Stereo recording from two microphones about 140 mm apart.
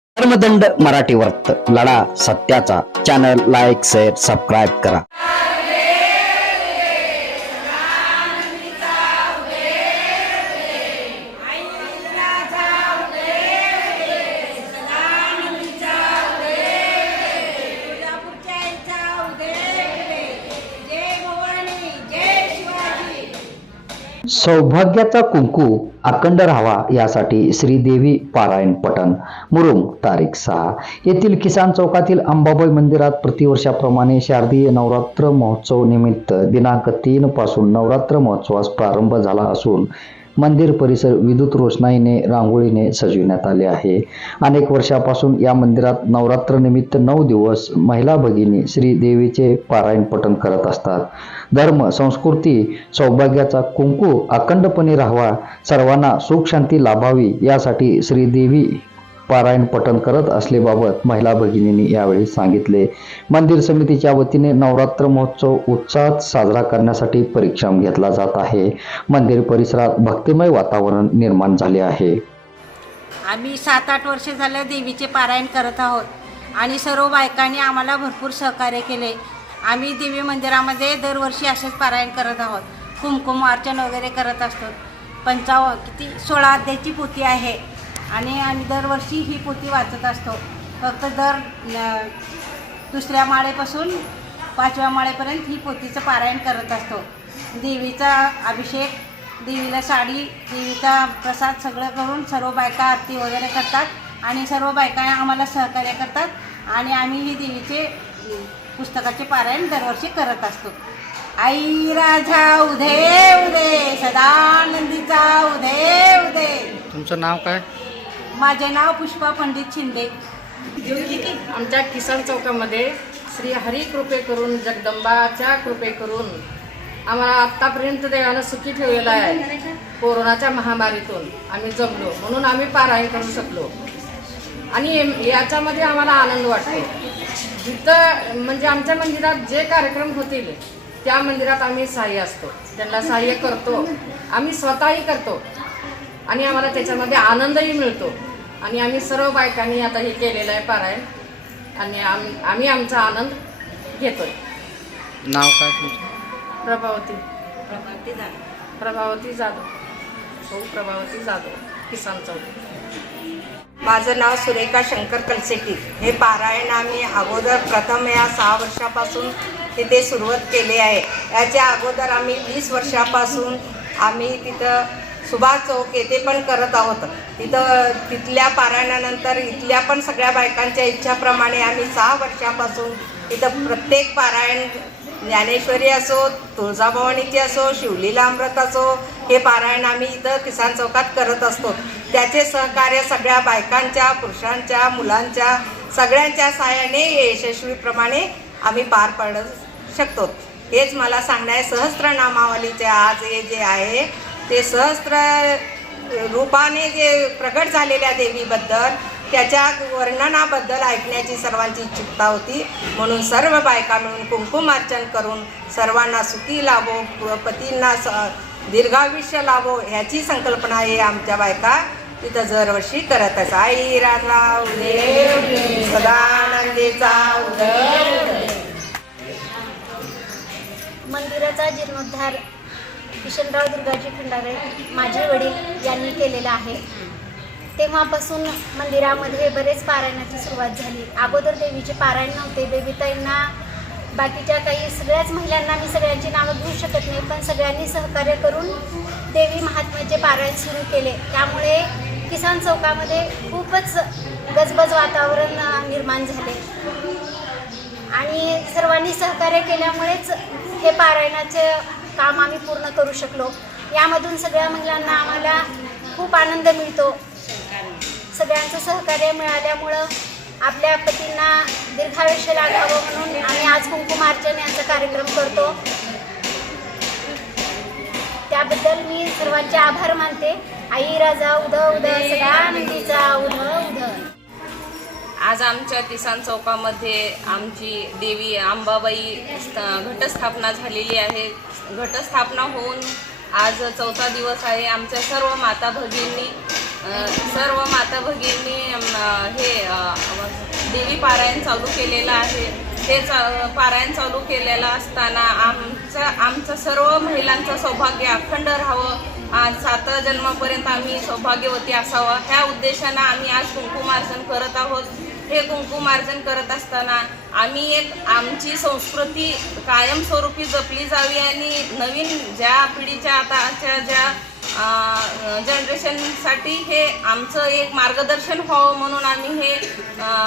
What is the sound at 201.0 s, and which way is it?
A woman's voice, 20° right (ahead or behind).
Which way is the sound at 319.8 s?
20° right (ahead or behind).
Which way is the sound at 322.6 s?
20° right (ahead or behind).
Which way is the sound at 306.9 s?
20° right (ahead or behind).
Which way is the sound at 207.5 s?
15° right (ahead or behind).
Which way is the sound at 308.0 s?
20° right (ahead or behind).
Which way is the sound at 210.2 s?
15° right (ahead or behind).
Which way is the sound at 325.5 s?
20° right (ahead or behind).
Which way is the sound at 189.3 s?
15° right (ahead or behind).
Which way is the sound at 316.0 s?
20° right (ahead or behind).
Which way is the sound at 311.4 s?
15° right (ahead or behind).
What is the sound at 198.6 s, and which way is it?
A woman's voice, 20° right (ahead or behind).